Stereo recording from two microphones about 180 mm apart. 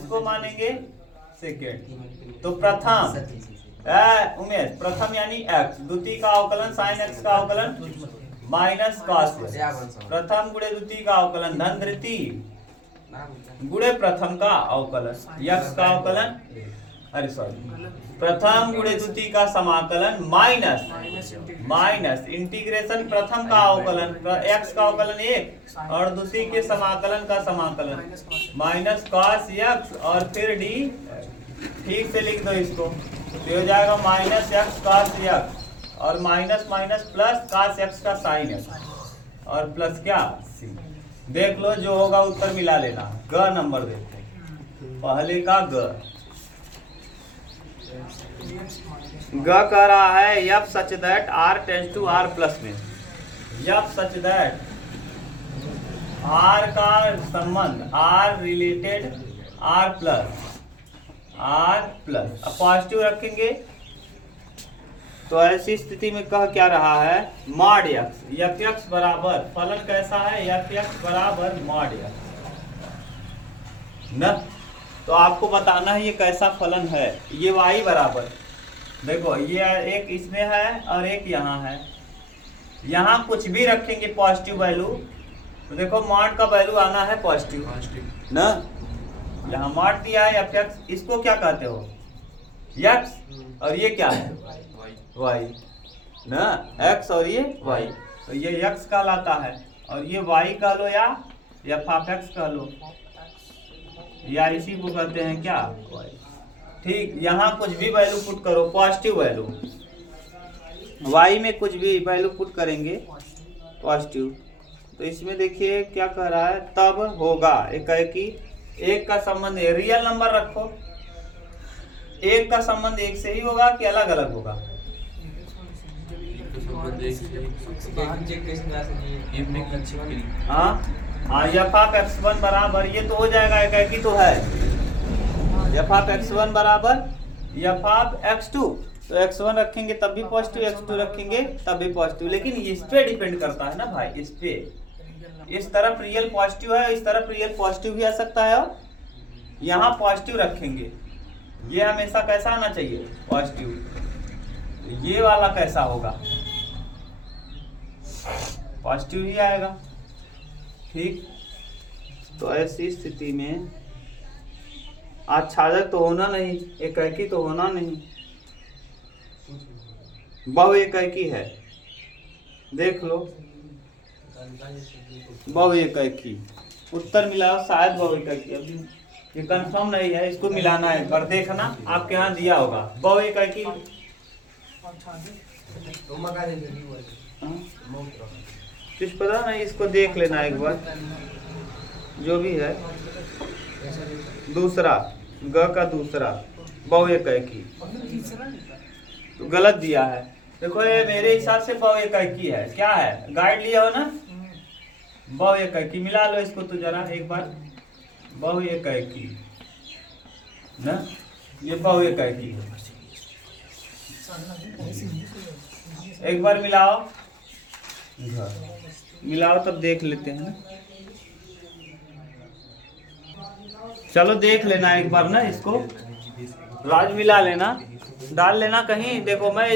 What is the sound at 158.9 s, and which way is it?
A man's voice, 15° left (ahead or behind).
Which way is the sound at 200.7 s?
15° left (ahead or behind).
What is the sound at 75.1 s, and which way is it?
Speech, 25° left (ahead or behind).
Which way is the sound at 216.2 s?
15° left (ahead or behind).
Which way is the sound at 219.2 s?
50° left (ahead or behind).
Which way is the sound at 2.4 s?
15° left (ahead or behind).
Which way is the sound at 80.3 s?
10° left (ahead or behind).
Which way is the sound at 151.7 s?
20° left (ahead or behind).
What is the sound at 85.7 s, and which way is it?
A man's voice, 15° left (ahead or behind).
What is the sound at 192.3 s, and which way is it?
A man's voice, 5° left (ahead or behind).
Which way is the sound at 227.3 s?
Centre (ahead or behind).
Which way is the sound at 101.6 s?
15° left (ahead or behind).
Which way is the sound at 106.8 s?
15° left (ahead or behind).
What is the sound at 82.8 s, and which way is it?
A man's voice, 10° left (ahead or behind).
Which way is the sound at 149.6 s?
20° left (ahead or behind).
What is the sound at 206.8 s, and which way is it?
A man's voice, 15° left (ahead or behind).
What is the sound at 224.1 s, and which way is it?
A man's voice, 80° left.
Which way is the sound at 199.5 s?
5° left (ahead or behind).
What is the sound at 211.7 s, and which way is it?
A man's voice, 15° left (ahead or behind).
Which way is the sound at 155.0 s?
15° left (ahead or behind).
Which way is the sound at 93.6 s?
15° left (ahead or behind).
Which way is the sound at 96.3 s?
20° left (ahead or behind).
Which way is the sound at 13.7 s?
10° left (ahead or behind).